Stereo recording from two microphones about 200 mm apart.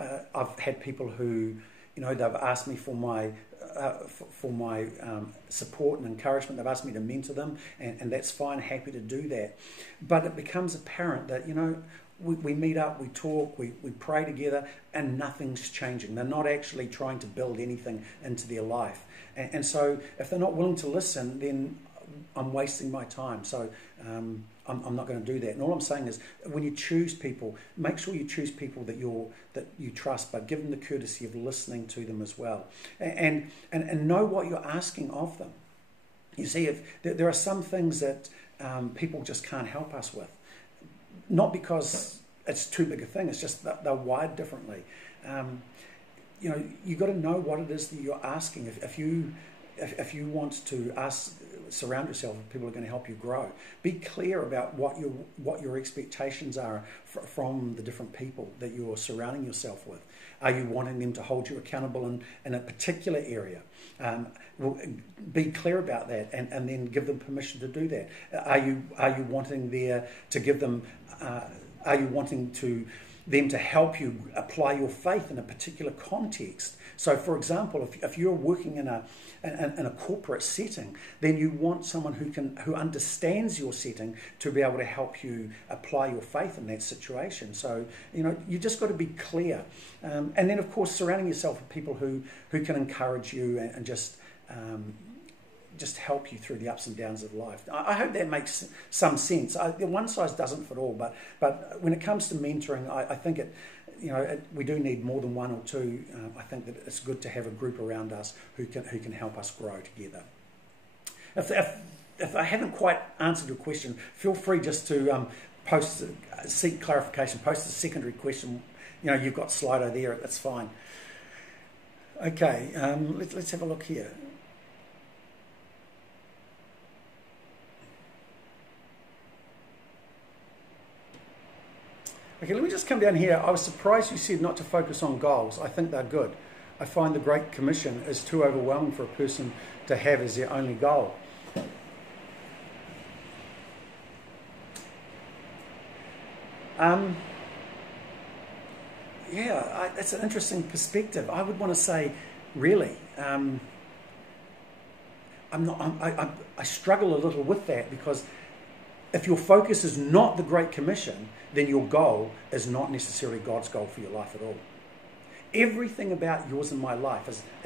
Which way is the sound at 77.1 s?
5° right (ahead or behind).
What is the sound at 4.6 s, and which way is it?
Speech, 5° right (ahead or behind).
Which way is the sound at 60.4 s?
5° right (ahead or behind).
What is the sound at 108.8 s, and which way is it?
Speech, 5° right (ahead or behind).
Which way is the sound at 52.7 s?
5° right (ahead or behind).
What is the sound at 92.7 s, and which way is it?
Speech, 5° right (ahead or behind).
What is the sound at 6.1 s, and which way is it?
Speech, 5° right (ahead or behind).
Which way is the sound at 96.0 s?
5° right (ahead or behind).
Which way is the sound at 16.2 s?
5° right (ahead or behind).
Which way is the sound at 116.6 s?
5° right (ahead or behind).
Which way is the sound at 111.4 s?
5° right (ahead or behind).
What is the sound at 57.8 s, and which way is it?
Speech, 5° right (ahead or behind).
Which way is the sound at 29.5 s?
5° right (ahead or behind).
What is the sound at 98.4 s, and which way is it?
Speech, 90° right.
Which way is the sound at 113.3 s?
90° right.